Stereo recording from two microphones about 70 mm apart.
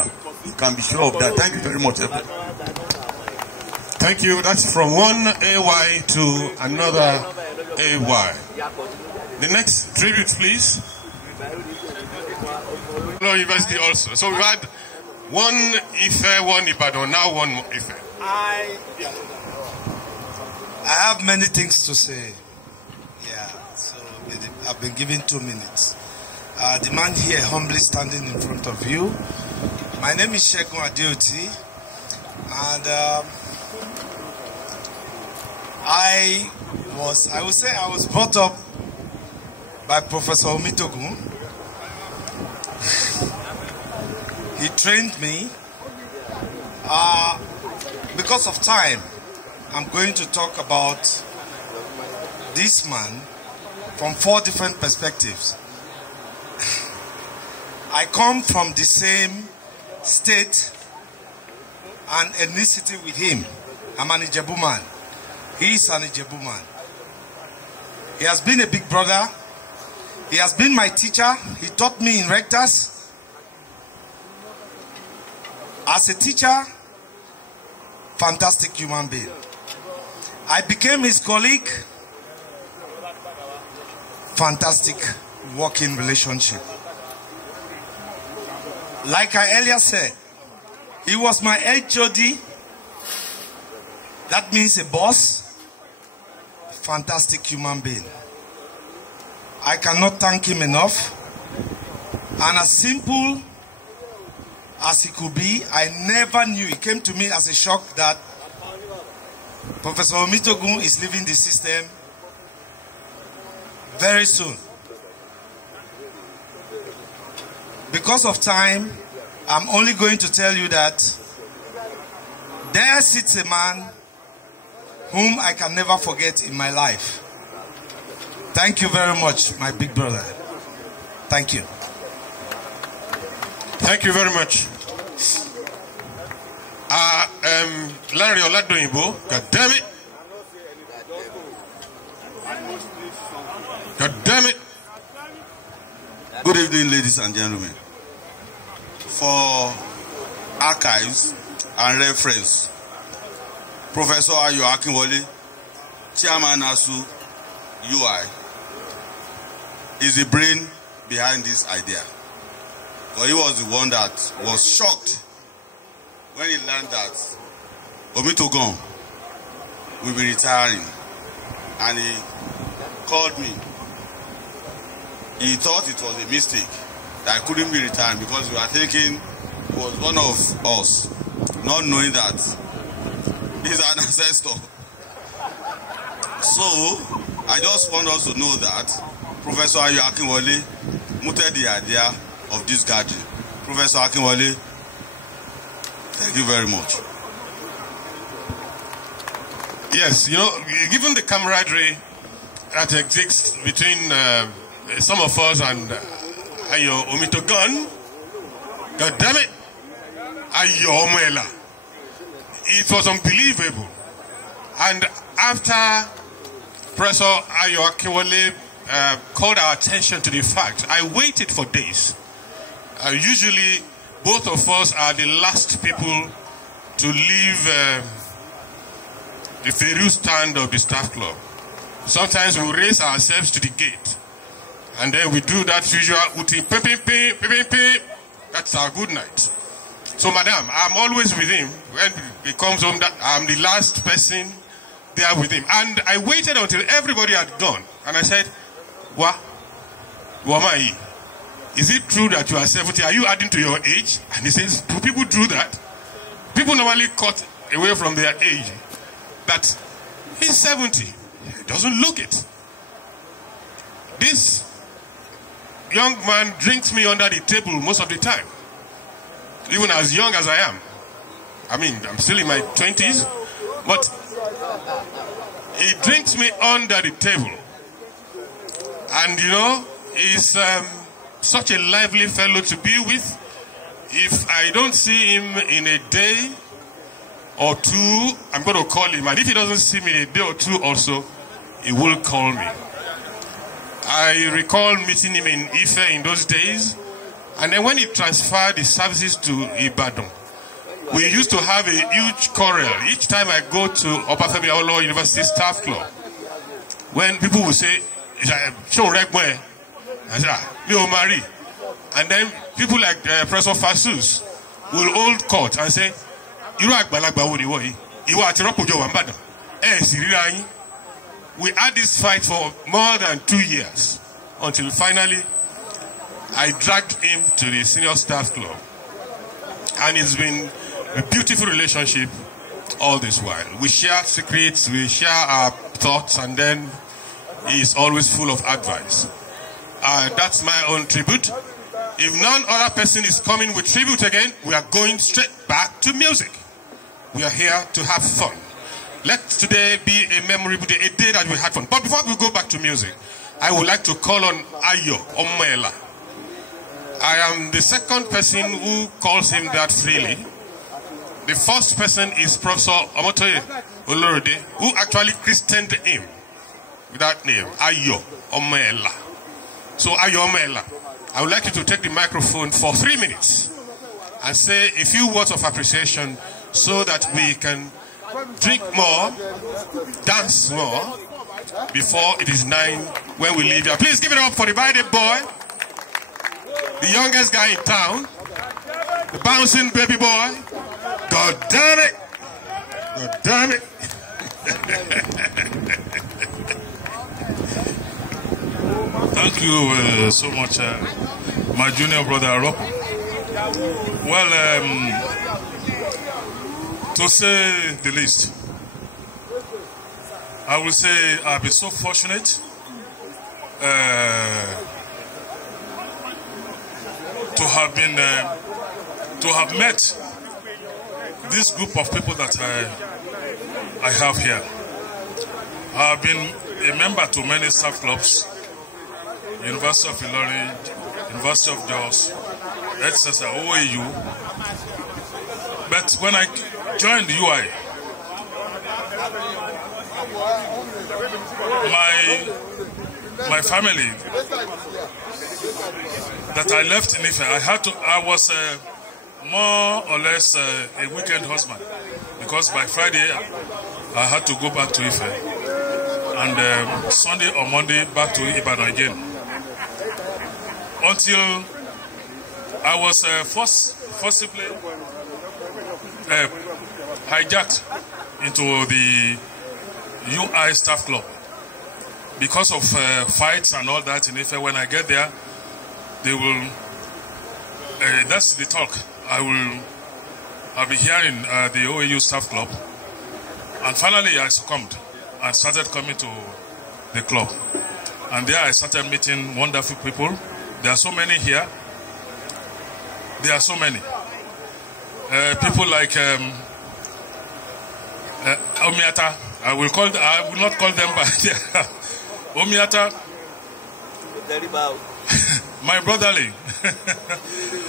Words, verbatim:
You can be sure of that. Thank you very much. Thank you. That's from one A Y to another A Y. The next tribute, please. No, university also. So we had one Ife, one Ibadan, now one Ife. I, I have many things to say. Yeah, so I've been given two minutes. Uh, the man here humbly standing in front of you. My name is Segun Adeoti, and um, I was, I would say I was brought up by Professor Omitogun. He trained me. Uh, because of time, I'm going to talk about this man from four different perspectives. I come from the same state and ethnicity with him. I'm an Ijebu man. He is an Ijebu man. He has been a big brother. He has been my teacher. He taught me in Rectors. As a teacher, fantastic human being. I became his colleague. Fantastic working relationship. Like I earlier said, he was my H O D. That means a boss. Fantastic human being. I cannot thank him enough. And as simple as he could be, I never knew. It came to me as a shock that Professor Omitogun is leaving the system very soon. Because of time, I'm only going to tell you that there sits a man whom I can never forget in my life. Thank you very much, my big brother. Thank you. Thank you very much. Uh, um, Larry Oladoyinbo, God damn it. God damn it. Good evening, ladies and gentlemen. For archives and reference, Professor Ayo Akinwole, Chairman ASUU U I, is the brain behind this idea. Because he was the one that was shocked when he learned that Omitogun will be retiring. And he called me. He thought it was a mistake that I couldn't be retired because we were thinking he was one of us, not knowing that he's an ancestor. So, I just want us to know that Professor Ayo Akinwole mooted the idea of this gathering. Professor Akinwole, thank you very much. Yes, you know, given the camaraderie that exists between uh, some of us and uh, Ayo Omitogun, God damn it, Ayo Omela, it was unbelievable. And after Professor Ayo Akinwole uh, called our attention to the fact, I waited for days. Uh, usually, both of us are the last people to leave uh, the Feru stand of the staff club. Sometimes we raise ourselves to the gate, and then we do that usual uti pim pim pim pim pim. That's our good night. So, madam, I'm always with him. When he comes home, that I'm the last person there with him. And I waited until everybody had gone, and I said, "Wa, Wamai, is it true that you are seventy? Are you adding to your age?" And he says, "Do people do that? People normally cut away from their age. That he's seventy. He doesn't look it." This young man drinks me under the table most of the time, even as young as I am. I mean, I'm still in my twenties, but he drinks me under the table. And you know, he's um, such a lively fellow to be with. If I don't see him in a day or two, I'm going to call him. And if he doesn't see me in a day or two also, he will call me. I recall meeting him in Ife in those days. And then when he transferred the services to Ibadan, we used to have a huge quarrel. Each time I go to Obafemi Awolowo University Staff Club, when people will say, Show Regwe, I say, ah, Mari. And then people like uh, Professor Fasus will hold court and say, we had this fight for more than two years until finally I dragged him to the senior staff club. And it's been a beautiful relationship all this while. We share secrets, we share our thoughts, and then he's always full of advice. Uh, that's my own tribute. If none other person is coming with tribute again, we are going straight back to music. We are here to have fun. Let today be a memorable day, a day that we had fun. But before we go back to music, I would like to call on Ayo Omoela. I am the second person who calls him that freely. The first person is Professor Omotoye Olorode, who actually christened him with that name, Ayo Omoela. So Ayo Omoela, I would like you to take the microphone for three minutes and say a few words of appreciation so that we can drink more, dance more, before it is nine when we leave here. Please give it up for the Biden boy, the youngest guy in town, the bouncing baby boy. God damn it! God damn it! Thank you uh, so much, uh, my junior brother Rocco. Well, um, to say the least, I will say I've been so fortunate uh, to have been uh, to have met this group of people that I I have here. I've been a member to many staff clubs, University of Ilorin, University of Jos, et cetera, O A U. But when I joined the U I, my my family that I left in Ife, I had to. I was uh, more or less uh, a weekend husband because by Friday I had to go back to Ife, and um, Sunday or Monday back to Ibadan again. Until I was uh, force, forcibly uh, hijacked into the U I staff club because of uh, fights and all that in Ife. When I get there, they will, uh, that's the talk. I will, I'll be hearing uh, the O A U staff club. And finally I succumbed and started coming to the club. And there I started meeting wonderful people. There are so many here. There are so many. Uh, people like um, uh, Omiata. I will call. I will not call them by Omiata. My brotherly.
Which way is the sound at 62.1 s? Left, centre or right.
Left.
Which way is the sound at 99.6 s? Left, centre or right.
Left.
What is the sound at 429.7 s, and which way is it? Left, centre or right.
A man's voice, left.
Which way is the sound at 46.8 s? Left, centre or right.
Left.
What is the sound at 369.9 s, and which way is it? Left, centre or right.
A man's voice, left.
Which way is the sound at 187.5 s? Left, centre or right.
Left.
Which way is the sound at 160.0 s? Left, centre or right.
Left.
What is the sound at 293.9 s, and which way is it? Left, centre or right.
A man's voice, left.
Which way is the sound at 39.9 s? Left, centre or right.
Left.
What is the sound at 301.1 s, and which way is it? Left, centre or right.
A man's voice, left.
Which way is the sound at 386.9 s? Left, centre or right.
Left.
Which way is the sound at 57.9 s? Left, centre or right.
Left.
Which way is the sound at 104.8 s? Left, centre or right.
Left.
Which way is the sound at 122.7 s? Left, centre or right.
Left.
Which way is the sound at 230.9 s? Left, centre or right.
Left.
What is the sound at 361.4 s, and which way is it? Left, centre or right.
A man's voice, left.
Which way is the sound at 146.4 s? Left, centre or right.
Left.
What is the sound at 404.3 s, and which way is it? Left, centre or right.
A man's voice, left.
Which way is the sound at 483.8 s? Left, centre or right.
Left.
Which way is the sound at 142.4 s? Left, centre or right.
Left.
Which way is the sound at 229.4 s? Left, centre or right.
Left.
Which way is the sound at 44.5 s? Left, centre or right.
Left.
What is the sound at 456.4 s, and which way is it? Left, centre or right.
A man's voice, left.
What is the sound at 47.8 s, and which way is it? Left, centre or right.
A man's voice, left.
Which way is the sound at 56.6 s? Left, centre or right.
Left.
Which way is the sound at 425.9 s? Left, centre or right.
Left.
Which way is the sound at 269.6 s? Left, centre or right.
Left.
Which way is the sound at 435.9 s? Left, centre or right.
Left.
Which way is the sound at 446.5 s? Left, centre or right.
Left.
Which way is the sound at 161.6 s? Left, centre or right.
Left.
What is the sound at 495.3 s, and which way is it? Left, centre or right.
A man's voice, left.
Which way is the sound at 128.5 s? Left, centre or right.
Left.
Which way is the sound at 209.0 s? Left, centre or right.
Left.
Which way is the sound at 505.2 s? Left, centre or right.
Left.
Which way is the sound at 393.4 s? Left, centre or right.
Left.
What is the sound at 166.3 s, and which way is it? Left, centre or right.
Speech, left.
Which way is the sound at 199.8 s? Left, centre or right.
Left.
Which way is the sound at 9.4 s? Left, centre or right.
Right.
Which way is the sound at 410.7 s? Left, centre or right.
Left.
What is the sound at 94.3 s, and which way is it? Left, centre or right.
A man's voice, left.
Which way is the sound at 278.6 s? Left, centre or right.
Left.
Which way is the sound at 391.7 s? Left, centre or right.
Left.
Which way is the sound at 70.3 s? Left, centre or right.
Left.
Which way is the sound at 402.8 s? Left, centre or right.
Left.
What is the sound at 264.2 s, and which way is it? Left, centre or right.
A man's voice, left.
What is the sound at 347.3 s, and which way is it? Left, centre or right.
A man's voice, left.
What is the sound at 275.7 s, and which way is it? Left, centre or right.
A man's voice, left.